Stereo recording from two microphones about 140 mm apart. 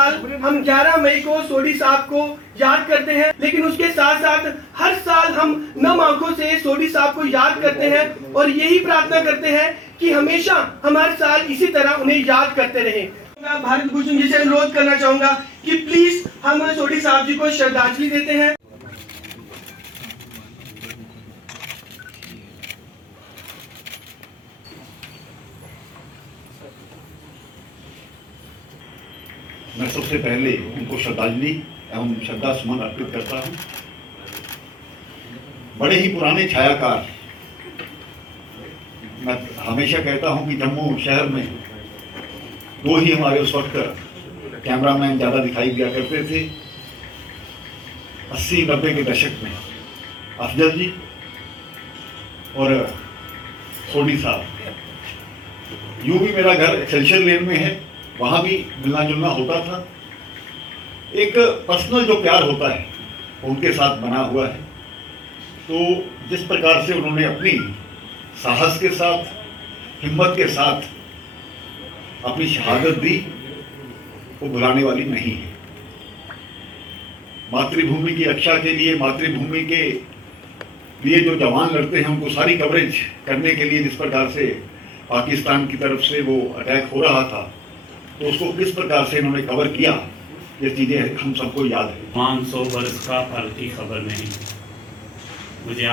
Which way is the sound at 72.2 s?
50° right (ahead or behind).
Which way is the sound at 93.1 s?
10° right (ahead or behind).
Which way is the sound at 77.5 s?
45° right (ahead or behind).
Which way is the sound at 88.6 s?
50° right (ahead or behind).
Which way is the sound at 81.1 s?
45° right (ahead or behind).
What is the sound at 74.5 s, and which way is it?
A man's voice, 45° right (ahead or behind).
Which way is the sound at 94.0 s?
90° left.